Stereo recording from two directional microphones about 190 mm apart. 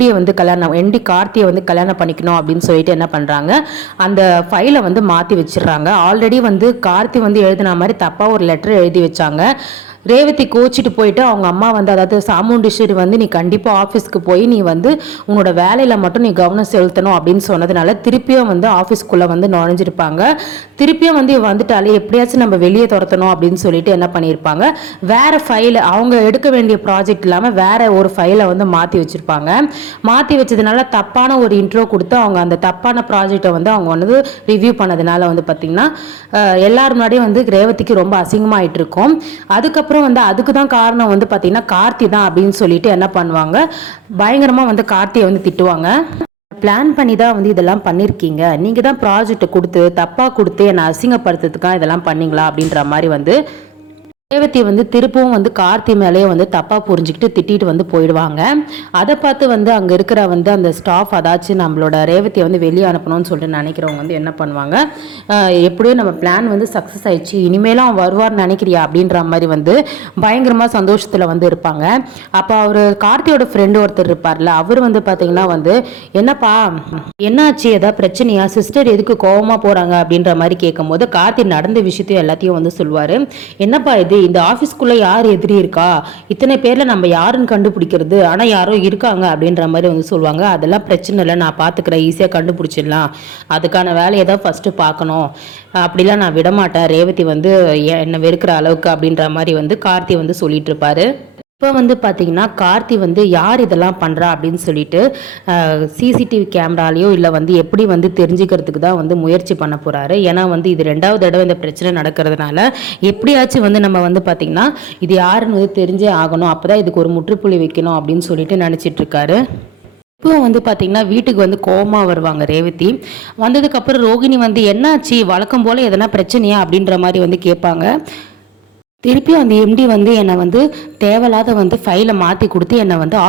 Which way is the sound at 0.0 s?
40° right (ahead or behind).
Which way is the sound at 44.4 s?
40° right (ahead or behind).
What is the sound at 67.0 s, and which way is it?
A woman's voice, 25° right (ahead or behind).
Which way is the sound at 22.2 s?
40° right (ahead or behind).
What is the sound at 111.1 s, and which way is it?
Speech, 45° right (ahead or behind).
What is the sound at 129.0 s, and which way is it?
Speech, 50° right (ahead or behind).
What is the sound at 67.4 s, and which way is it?
A woman's voice, 40° right (ahead or behind).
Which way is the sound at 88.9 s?
40° right (ahead or behind).